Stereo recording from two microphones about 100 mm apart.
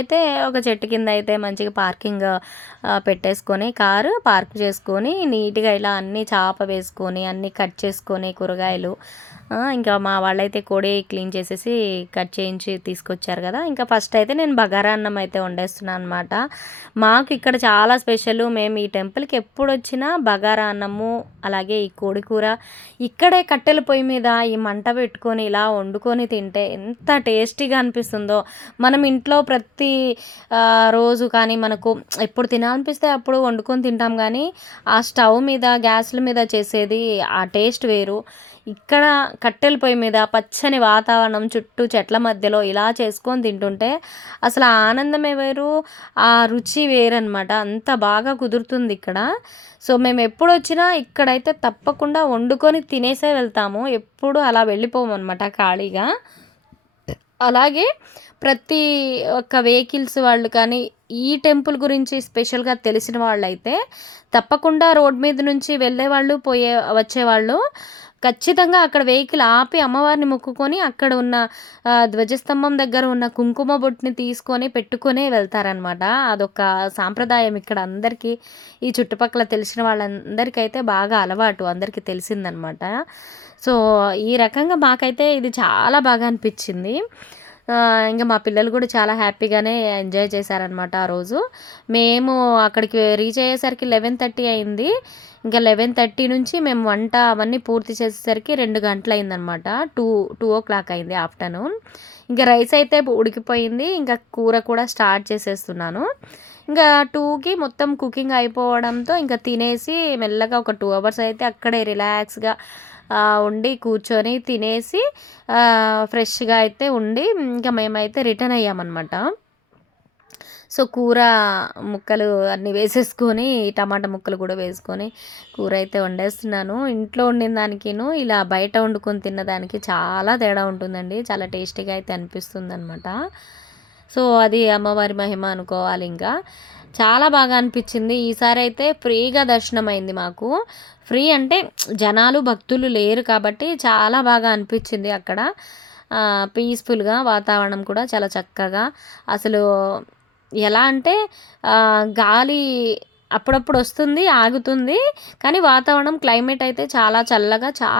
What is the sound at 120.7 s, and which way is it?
Speech, 30° left (ahead or behind).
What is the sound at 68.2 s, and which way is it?
A woman's voice, 45° left (ahead or behind).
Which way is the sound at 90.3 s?
35° left (ahead or behind).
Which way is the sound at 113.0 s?
25° left (ahead or behind).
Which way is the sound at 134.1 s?
50° left (ahead or behind).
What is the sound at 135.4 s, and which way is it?
A woman's voice, 45° left (ahead or behind).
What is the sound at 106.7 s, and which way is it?
Speech, 30° left (ahead or behind).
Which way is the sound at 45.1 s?
25° left (ahead or behind).